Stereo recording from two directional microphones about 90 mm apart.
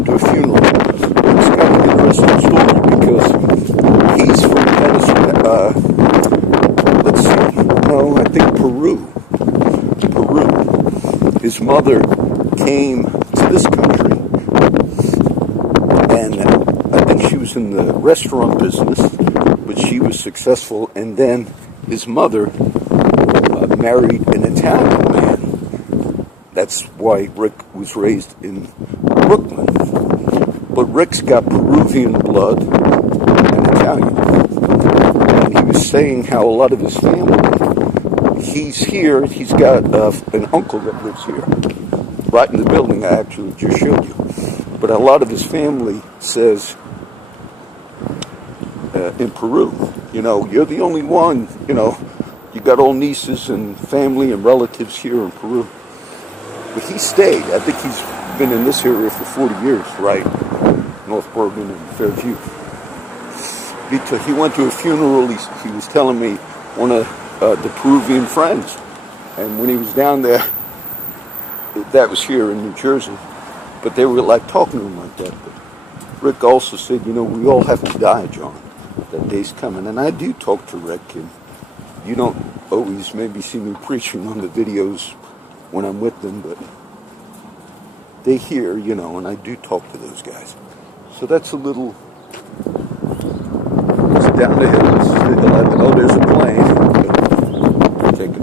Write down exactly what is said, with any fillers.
to a funeral. It's kind of an interesting story because he's from Venezuela. Uh, let's see. No, I think Peru. Peru. His mother came to this country, and I think she was in the restaurant business, but she was successful. And then his mother uh, married an Italian man. That's why Rick was raised in Brooklyn. But Rick's got Peruvian blood and Italian. And he was saying how a lot of his family, he's here, he's got uh, an uncle that lives here, right in the building I actually just showed you. But a lot of his family says, uh, in Peru, you know, you're the only one, you know, you got all nieces and family and relatives here in Peru. But he stayed. I think he's been in this area for forty years, right? North Bergen and Fairview. He, he went to a funeral. He, he was telling me one of uh, the Peruvian friends. And when he was down there, that was here in New Jersey, but they were like talking to him like that. But Rick also said, you know, we all have to die, John. That day's coming. And I do talk to Rick, and you don't always maybe see me preaching on the videos when I'm with them, but they hear, you know, and I do talk to those guys. So that's a little, it's down the hill, it's, oh, there's a plane.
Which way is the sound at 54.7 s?
30° right (ahead or behind).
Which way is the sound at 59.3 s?
Centre (ahead or behind).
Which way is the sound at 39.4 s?
25° right (ahead or behind).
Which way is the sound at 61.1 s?
25° right (ahead or behind).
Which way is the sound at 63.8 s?
25° right (ahead or behind).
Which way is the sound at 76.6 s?
25° right (ahead or behind).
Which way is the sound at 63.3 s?
30° right (ahead or behind).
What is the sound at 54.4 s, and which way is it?
Speech, 15° right (ahead or behind).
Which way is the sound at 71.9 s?
20° right (ahead or behind).